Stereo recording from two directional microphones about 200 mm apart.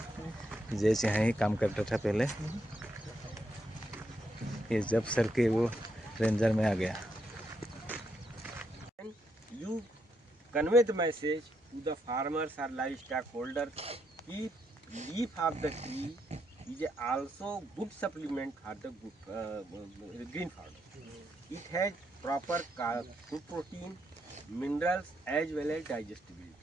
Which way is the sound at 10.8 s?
20° right (ahead or behind).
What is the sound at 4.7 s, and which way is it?
Speech, 5° left (ahead or behind).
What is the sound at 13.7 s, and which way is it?
Speech, 30° right (ahead or behind).